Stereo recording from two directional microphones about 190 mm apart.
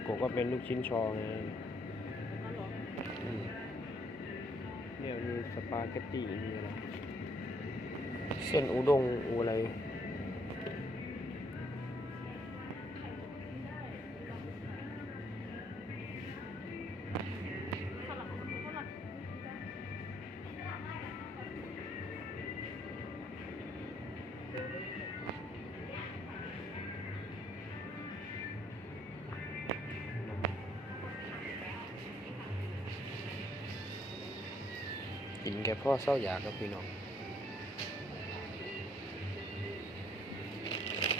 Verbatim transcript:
กบก็เป็นลูกชิ้นชอไงเนี่ยมีสปาเกตตี้มีอะไรเส้นอุด้งอูอะไรกินแค่พ่อเศร้าอยากกับพี่น้อง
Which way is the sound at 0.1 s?
5° left (ahead or behind).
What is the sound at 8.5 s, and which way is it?
Speech, 15° left (ahead or behind).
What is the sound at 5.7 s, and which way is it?
Speech, 10° left (ahead or behind).